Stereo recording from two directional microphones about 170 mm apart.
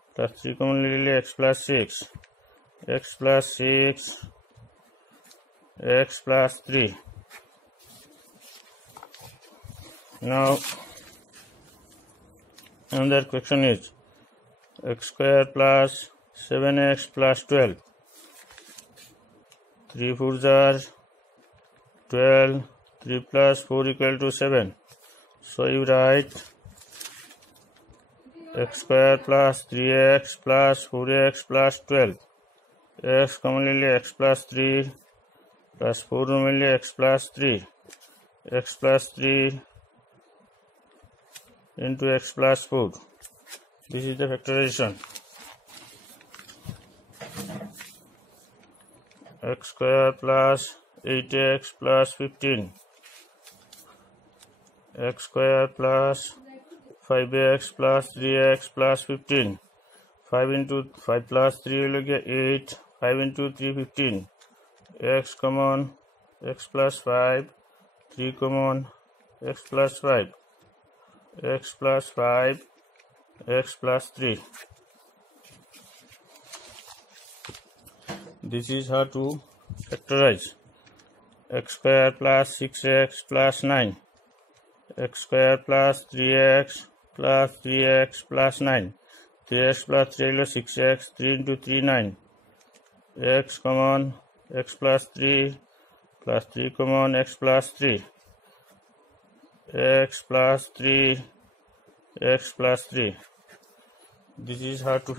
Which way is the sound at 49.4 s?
15° left (ahead or behind).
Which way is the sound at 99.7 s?
15° left (ahead or behind).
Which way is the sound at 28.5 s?
15° left (ahead or behind).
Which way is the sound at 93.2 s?
15° left (ahead or behind).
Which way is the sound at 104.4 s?
20° left (ahead or behind).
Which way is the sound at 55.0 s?
15° left (ahead or behind).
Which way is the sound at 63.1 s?
20° left (ahead or behind).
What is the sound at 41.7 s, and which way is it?
Speech, 15° left (ahead or behind).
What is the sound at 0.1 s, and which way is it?
Speech, 15° left (ahead or behind).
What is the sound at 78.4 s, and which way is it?
Speech, 15° left (ahead or behind).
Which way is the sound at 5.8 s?
15° left (ahead or behind).